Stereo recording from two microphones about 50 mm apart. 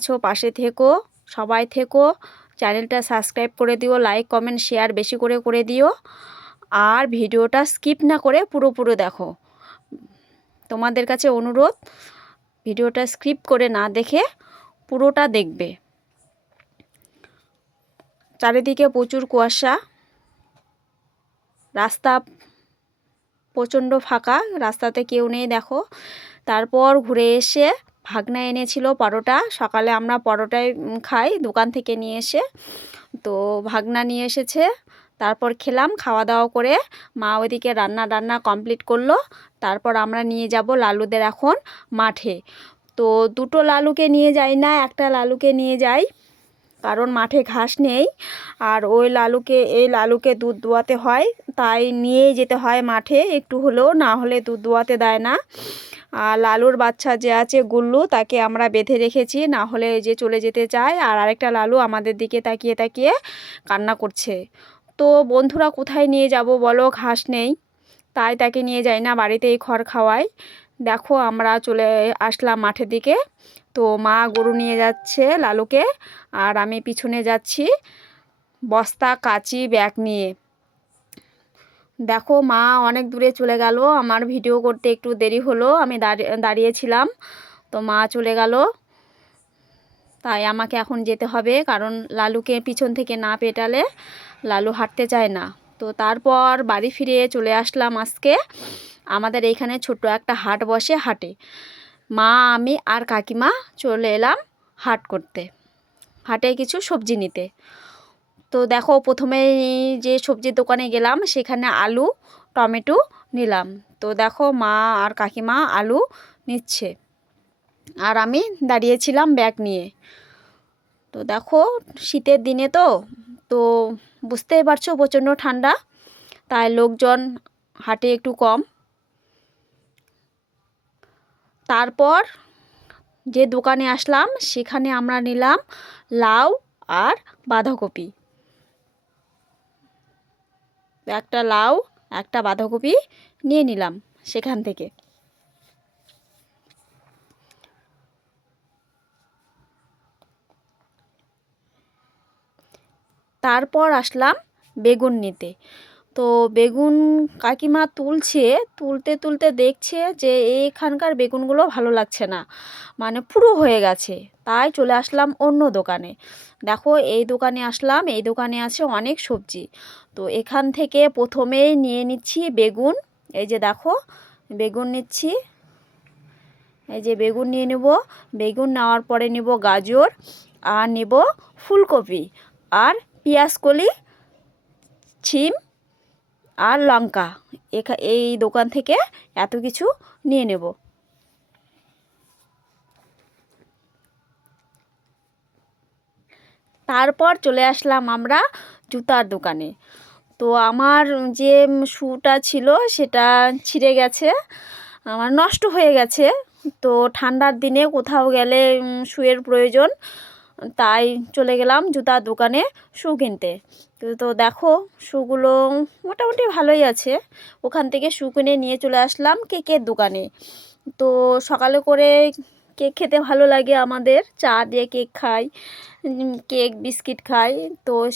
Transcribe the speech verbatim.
আছো, পাশে থেকো, সবাই থেকো। চ্যানেলটা সাবস্ক্রাইব করে দিও, লাইক কমেন্ট শেয়ার বেশি করে করে দিও, আর ভিডিওটা স্কিপ না করে পুরোপুরো দেখো। তোমাদের কাছে অনুরোধ, ভিডিওটা স্কিপ করে না দেখে পুরোটা দেখবে। চারিদিকে প্রচুর কুয়াশা, রাস্তা প্রচণ্ড ফাঁকা, রাস্তাতে কেউ নেই দেখো। তারপর ঘুরে এসে ভাগনা এনেছিল পরোটা। সকালে আমরা পরোটাই খাই দোকান থেকে নিয়ে এসে, তো ভাগনা নিয়ে এসেছে। তারপর খেলাম, খাওয়া দাওয়া করে মা ওইদিকে রান্না রান্না কমপ্লিট করলো। তারপর আমরা নিয়ে যাব লালুদের এখন মাঠে। তো দুটো লালুকে নিয়ে যাই না, একটা লালুকে নিয়ে যাই, কারণ মাঠে ঘাস নেই। আর ওই লালুকে এই লালুকে দুধ দোয়াতে হয়, তাই নিয়ে যেতে হয় মাঠে একটু হলেও, না হলে দুধ দোয়াতে দেয় না। আর লালুর বাচ্চা যে আছে গুল্লু, তাকে আমরা বেঁধে রেখেছি, না হলে যে চলে যেতে চায়। আর আরেকটা লালু আমাদের দিকে তাকিয়ে তাকিয়ে কান্না করছে। তো বন্ধুরা, কোথায় নিয়ে যাব বলো, ঘাস নেই, তাই তাকে নিয়ে যাই না, বাড়িতেই খড় খাওয়াই। দেখো আমরা চলে আসলাম মাঠের দিকে। তো মা গরু নিয়ে যাচ্ছে লালুকে, আর আমি পিছনে যাচ্ছি বস্তা কাঁচি ব্যাগ নিয়ে। দেখো মা অনেক দূরে চলে গেল, আমার ভিডিও করতে একটু দেরি হলো, আমি দাঁড়িয়েছিলাম, তো মা চলে গেল। তাই আমাকে এখন যেতে হবে, কারণ লালুকে পিছন থেকে না পেটালে লালু হাঁটতে চায় না। তো তারপর বাড়ি ফিরে চলে আসলাম। আজকে আমাদের এইখানে ছোট্ট একটা হাট বসে, হাটে মা আমি আর কাকিমা চলে এলাম হাট করতে, হাটে কিছু সবজি নিতে। তো দেখো প্রথমে যে সবজির দোকানে গেলাম, সেখানে আলু টমেটো নিলাম। তো দেখো মা আর কাকিমা আলু নিচ্ছে, আর আমি দাঁড়িয়েছিলাম ব্যাগ নিয়ে। তো দেখো শীতের দিনে তো তো বুঝতেই পারছো প্রচণ্ড ঠান্ডা, তাই লোকজন হাটে একটু কম। তারপর যে দোকানে আসলাম, সেখানে আমরা নিলাম লাউ আর বাঁধাকপি। একটা লাউ একটা বাঁধাকপি নিয়ে নিলাম সেখান থেকে। তারপর আসলাম বেগুন নিতে। তো বেগুন কাকিমা তুলছে, তুলতে তুলতে দেখছে যে এইখানকার বেগুনগুলো ভালো লাগছে না, মানে পুরো হয়ে গেছে। তাই চলে আসলাম অন্য দোকানে। দেখো এই দোকানে আসলাম, এই দোকানে আছে অনেক সবজি। তো এখান থেকে প্রথমেই নিয়ে নিচ্ছি বেগুন। এই যে দেখো বেগুন নিচ্ছি, এই যে বেগুন নিয়ে নেব। বেগুন নেওয়ার পরে নেব গাজর, আর নেব ফুলকপি, আর পেঁয়াজ কলি, ছিম আর লঙ্কা। এই দোকান থেকে এত কিছু নিয়ে নেব। তারপর চলে আসলাম আমরা জুতার দোকানে। তো আমার যে শুটা ছিল সেটা ছিঁড়ে গেছে, আমার নষ্ট হয়ে গেছে। তো ঠান্ডার দিনে কোথাও গেলে শুয়ের প্রয়োজন, তাই চলে গেলাম জুতার দোকানে শু কিনতে। তো দেখো শুগুলো মোটামুটি ভালোই আছে, ওখান থেকে শু কিনে নিয়ে চলে আসলাম কেকের দোকানে। তো সকালে করে কেক খেতে ভালো লাগে আমাদের, চা দিয়ে কেক খাই, কেক বিস্কিট খাই। তো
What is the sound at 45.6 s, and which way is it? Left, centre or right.
Speech, right.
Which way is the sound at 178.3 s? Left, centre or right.
Left.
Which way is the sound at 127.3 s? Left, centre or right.
Centre.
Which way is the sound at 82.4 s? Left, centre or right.
Right.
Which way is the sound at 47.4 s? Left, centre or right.
Right.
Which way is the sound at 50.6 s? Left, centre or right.
Right.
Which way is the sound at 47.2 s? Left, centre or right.
Right.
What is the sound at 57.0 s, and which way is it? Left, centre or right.
Speech, centre.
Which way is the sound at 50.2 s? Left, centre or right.
Right.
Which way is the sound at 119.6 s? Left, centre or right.
Centre.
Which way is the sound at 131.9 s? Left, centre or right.
Centre.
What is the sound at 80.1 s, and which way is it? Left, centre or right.
A woman's voice, centre.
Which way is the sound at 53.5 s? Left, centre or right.
Right.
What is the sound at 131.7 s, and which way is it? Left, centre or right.
A woman's voice, centre.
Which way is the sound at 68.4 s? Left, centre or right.
Right.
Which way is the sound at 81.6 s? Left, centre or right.
Right.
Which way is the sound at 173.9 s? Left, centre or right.
Left.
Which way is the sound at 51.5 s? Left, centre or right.
Right.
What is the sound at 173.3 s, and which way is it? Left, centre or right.
Speech, left.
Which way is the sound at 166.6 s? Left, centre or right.
Centre.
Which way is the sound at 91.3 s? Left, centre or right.
Right.